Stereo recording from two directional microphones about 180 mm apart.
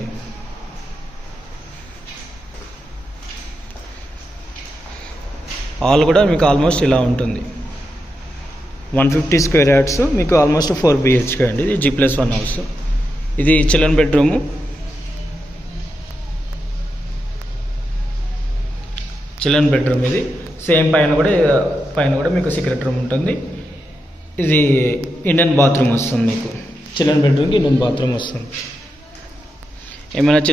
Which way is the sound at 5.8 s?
5° left (ahead or behind).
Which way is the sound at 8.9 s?
10° left (ahead or behind).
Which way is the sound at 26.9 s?
25° left (ahead or behind).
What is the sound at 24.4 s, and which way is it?
A man's voice, 10° left (ahead or behind).